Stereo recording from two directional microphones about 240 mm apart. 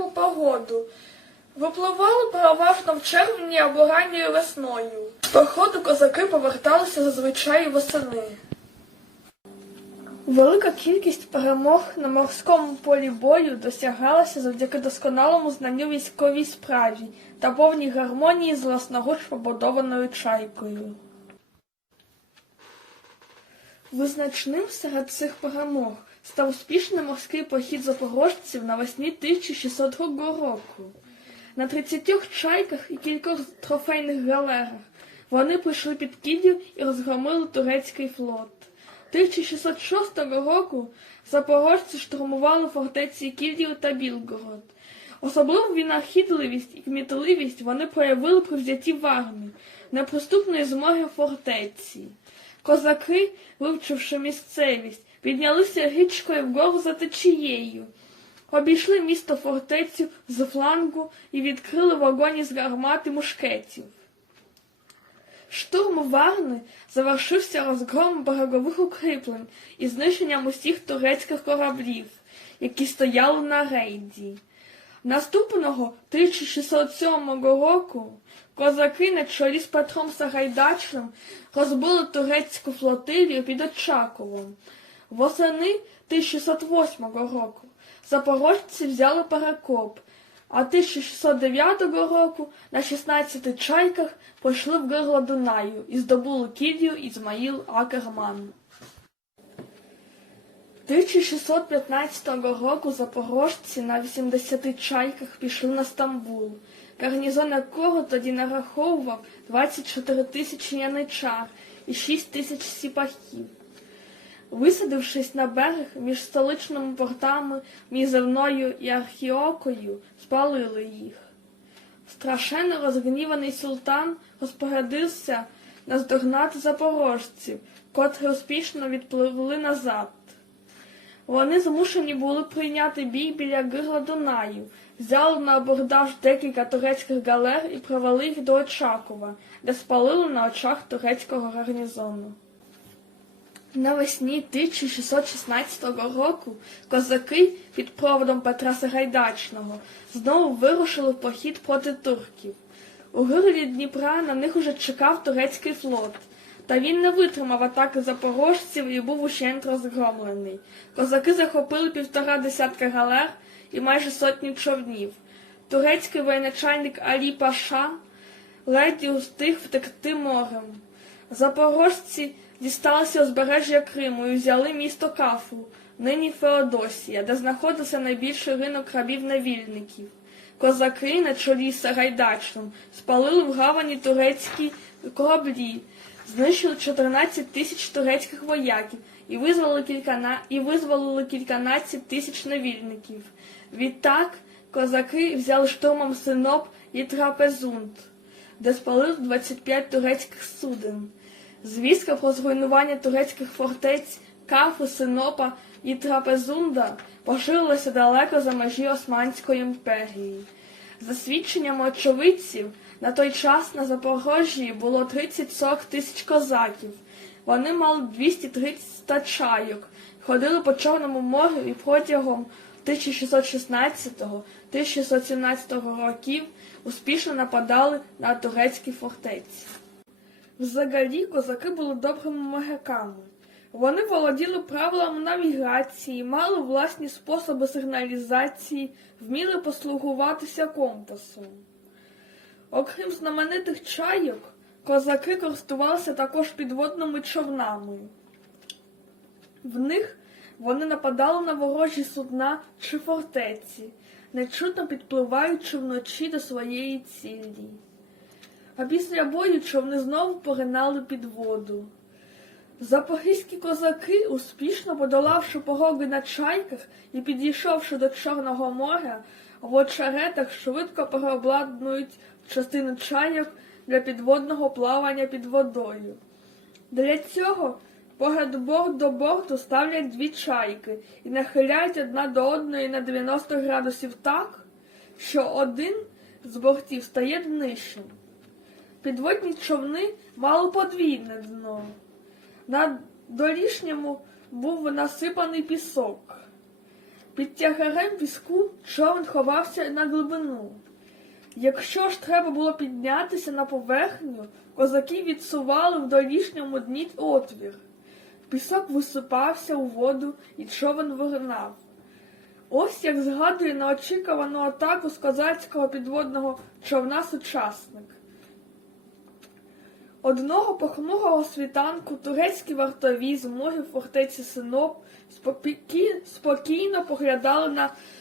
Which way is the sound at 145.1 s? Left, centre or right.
Left.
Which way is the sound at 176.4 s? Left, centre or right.
Left.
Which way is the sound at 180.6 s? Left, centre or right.
Left.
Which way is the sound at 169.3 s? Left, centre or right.
Left.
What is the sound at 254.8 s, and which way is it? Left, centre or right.
A woman's voice, left.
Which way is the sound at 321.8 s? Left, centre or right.
Left.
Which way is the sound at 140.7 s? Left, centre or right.
Left.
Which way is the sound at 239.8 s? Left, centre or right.
Left.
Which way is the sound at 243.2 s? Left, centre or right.
Left.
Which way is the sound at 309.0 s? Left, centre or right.
Left.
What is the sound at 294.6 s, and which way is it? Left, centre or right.
A woman's voice, left.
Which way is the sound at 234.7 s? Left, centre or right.
Left.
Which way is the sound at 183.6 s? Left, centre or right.
Left.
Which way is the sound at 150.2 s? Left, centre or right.
Left.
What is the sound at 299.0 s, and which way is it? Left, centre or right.
A woman's voice, left.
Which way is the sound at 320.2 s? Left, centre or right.
Left.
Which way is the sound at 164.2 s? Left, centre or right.
Left.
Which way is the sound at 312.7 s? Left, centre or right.
Left.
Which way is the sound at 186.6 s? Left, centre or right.
Left.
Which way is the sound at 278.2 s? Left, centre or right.
Left.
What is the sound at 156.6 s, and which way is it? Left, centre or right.
A woman's voice, left.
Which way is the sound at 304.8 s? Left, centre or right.
Left.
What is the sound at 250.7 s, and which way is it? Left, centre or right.
A woman's voice, left.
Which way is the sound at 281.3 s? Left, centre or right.
Left.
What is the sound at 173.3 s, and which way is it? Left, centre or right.
A woman's voice, left.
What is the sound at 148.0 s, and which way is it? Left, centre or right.
A woman's voice, left.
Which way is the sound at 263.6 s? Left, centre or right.
Left.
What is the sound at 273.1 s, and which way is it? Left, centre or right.
A woman's voice, left.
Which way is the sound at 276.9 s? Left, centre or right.
Left.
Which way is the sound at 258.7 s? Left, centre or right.
Left.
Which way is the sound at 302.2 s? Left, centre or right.
Left.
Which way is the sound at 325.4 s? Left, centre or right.
Left.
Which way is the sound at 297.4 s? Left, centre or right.
Left.